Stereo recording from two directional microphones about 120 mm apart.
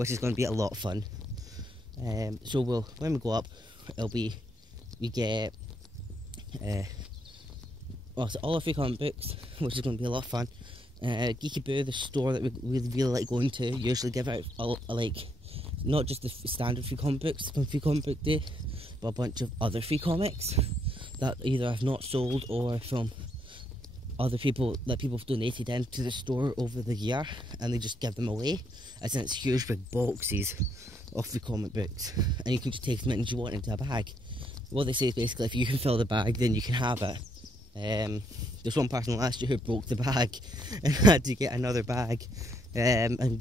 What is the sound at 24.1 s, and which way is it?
Speech, 50° right (ahead or behind).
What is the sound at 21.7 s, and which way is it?
Speech, 45° right (ahead or behind).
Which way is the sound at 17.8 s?
55° right (ahead or behind).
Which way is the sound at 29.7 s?
20° right (ahead or behind).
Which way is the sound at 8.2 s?
45° right (ahead or behind).